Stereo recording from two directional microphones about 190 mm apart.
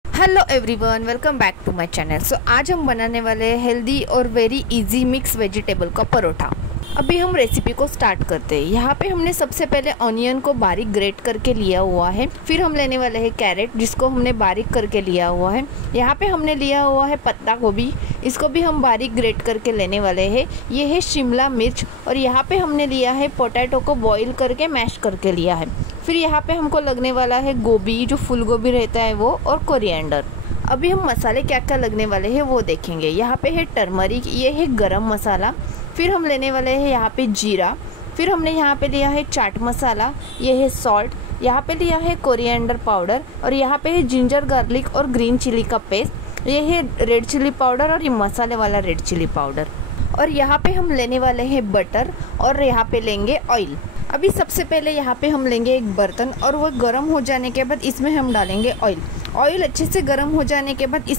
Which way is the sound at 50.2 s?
45° left (ahead or behind).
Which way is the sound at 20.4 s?
40° left (ahead or behind).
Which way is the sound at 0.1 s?
55° left (ahead or behind).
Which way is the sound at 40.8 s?
30° left (ahead or behind).